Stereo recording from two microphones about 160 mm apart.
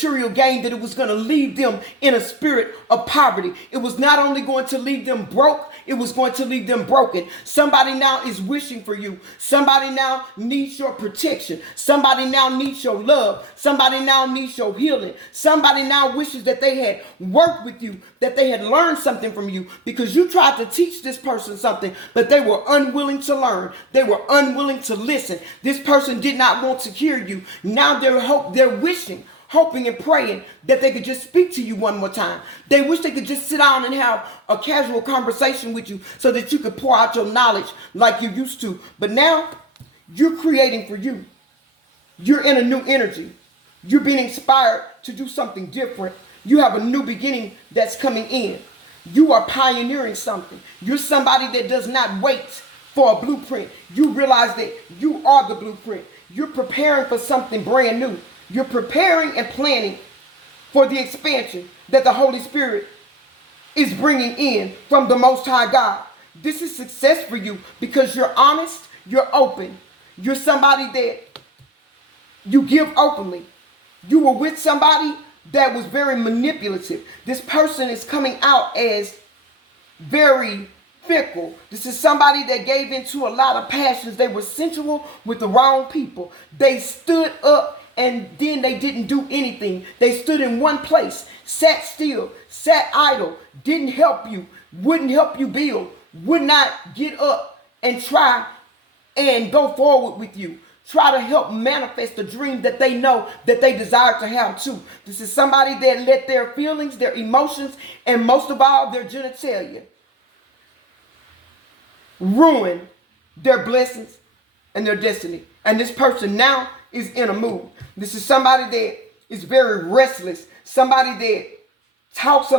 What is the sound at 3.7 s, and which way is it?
Speech, 40° left (ahead or behind).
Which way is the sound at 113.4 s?
30° left (ahead or behind).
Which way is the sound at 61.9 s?
35° left (ahead or behind).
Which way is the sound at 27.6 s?
45° left (ahead or behind).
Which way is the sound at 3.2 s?
15° left (ahead or behind).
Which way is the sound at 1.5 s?
40° left (ahead or behind).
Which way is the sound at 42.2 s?
30° left (ahead or behind).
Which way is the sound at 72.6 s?
35° left (ahead or behind).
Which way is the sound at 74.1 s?
30° left (ahead or behind).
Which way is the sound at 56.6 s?
35° left (ahead or behind).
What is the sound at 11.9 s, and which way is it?
Speech, 35° left (ahead or behind).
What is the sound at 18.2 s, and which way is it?
Speech, 35° left (ahead or behind).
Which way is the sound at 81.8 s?
30° left (ahead or behind).